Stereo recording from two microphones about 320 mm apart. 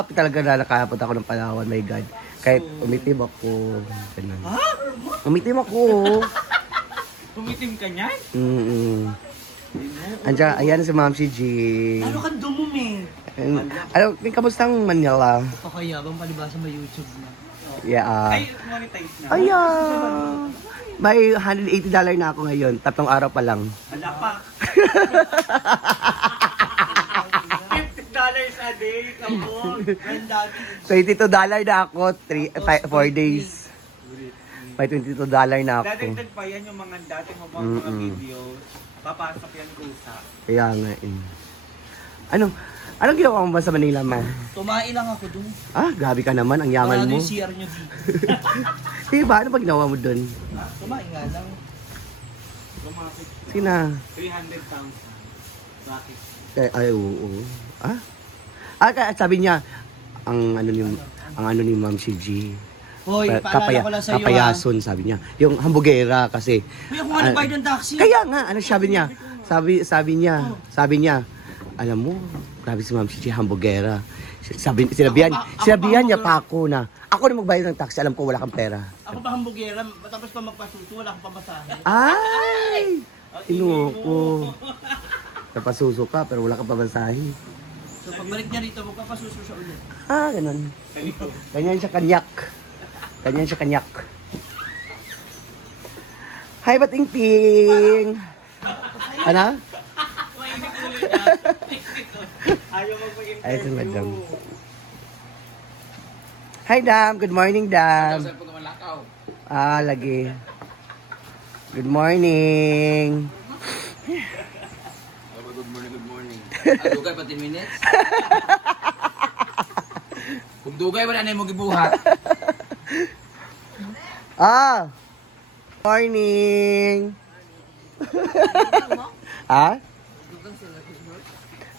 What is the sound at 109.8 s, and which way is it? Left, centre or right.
Speech, centre.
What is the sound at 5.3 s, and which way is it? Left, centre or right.
Speech, centre.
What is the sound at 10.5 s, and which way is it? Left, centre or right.
A man's voice, centre.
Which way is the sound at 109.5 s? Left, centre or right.
Centre.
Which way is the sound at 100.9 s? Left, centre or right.
Centre.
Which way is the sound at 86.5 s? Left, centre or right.
Right.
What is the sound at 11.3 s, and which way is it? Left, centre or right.
Speech, right.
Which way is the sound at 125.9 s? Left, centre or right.
Centre.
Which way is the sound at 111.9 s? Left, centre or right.
Centre.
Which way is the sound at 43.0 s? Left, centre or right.
Centre.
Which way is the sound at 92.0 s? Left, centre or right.
Centre.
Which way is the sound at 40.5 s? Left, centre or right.
Right.